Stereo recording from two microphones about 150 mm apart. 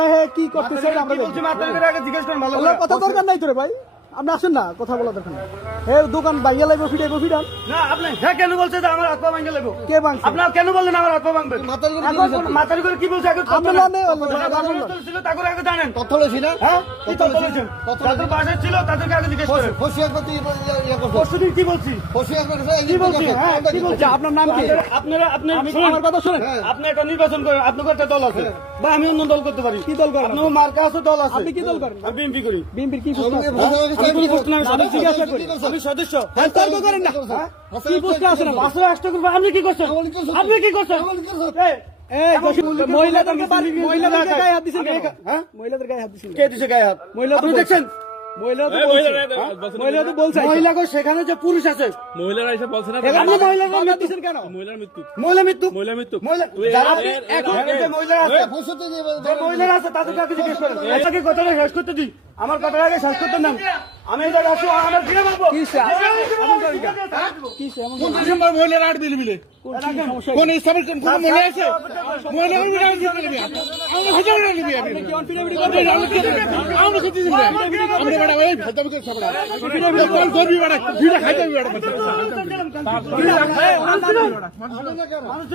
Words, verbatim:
কি করতেছে আমরা বলছি মাত্র এর আগে জিজ্ঞেস করেন ভালো করে কথা দরকার নাই তোরে ভাই আপনি আসেন না কথা বলা দরকার নাই এ দোকান ভাঙিয়া লাগবে ফিটাইবো ফিটান না আপনি হ্যাঁ কেন বলছে যে আমার হাত পা ভাঙিয়া লাগবে কে ভাঙছে আপনি কেন বললেন আমার হাত পা ভাঙবে মাথার করে মাথার করে কি বলছে আগে আপনি না ছিল তাকে আগে জানেন কথা বলেছি না হ্যাঁ কি কথা বলেছেন যাদের বাসা ছিল তাদেরকে আগে জিজ্ঞেস করেন ফসিয়ার প্রতি ইয়া করতে পরশুদিন কি বলছি ফসিয়ার প্রতি কি বলছি হ্যাঁ কি বলছি আপনার নাম কি আপনারা আপনি আমার কথা শুনেন আপনি একটা নির্বাচন করেন আপনার একটা দল আছে বা আমি অন্য দল করতে পারি কি দল করেন আপনার মার্কা আছে দল আছে আপনি কি দল করেন আমি বিএনপি করি বিএনপি কি আমি সদস্য তর্ক করেন না কি প্রশ্ন আসে না পাঁচশো একশো করবো আপনি কি করছেন আপনি কি করছেন মহিলাদের গায়ে হাত দিচ্ছেন হ্যাঁ মহিলাদের গায়ে হাত দিচ্ছেন কে দিচ্ছে গায়ে হাত মহিলা আপনি দেখছেন সেখানে যে পুরুষ আছে মহিলারা এসে বলছে না কেন মহিলার মৃত্যু মহিলা মৃত্যু মহিলা মৃত্যু মহিলারা আছে তাদেরকে জিজ্ঞেস করেন এটাকে কথাটা শেষ করতে দিই আমার কথাটা আগে শেষ করতে নাম আমি এটা আসো আমার দিয়ে মারবো কি কোন ডিসেম্বর মহিলারা আট বিল মিলে কোন ইসলামের কোন মহিলা আছে মহিলারা বিরাট দিতে নিবি আমরা হাজার টাকা নিবি আপনি কি অন পিডব্লিউডি করবেন আমরা কি দিছি আমরা বড় ভাই ভেতর থেকে সবড়া কোন ধরবি বড় ভিড় খাইতে বড়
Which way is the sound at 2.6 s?
30° left (ahead or behind).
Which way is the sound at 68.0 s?
40° left (ahead or behind).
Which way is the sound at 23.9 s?
55° left (ahead or behind).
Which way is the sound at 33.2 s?
45° left (ahead or behind).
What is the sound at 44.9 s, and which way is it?
Speech, 30° left (ahead or behind).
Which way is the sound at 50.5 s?
35° left (ahead or behind).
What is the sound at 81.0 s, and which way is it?
Speech, 60° left (ahead or behind).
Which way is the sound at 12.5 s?
10° left (ahead or behind).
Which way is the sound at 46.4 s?
30° left (ahead or behind).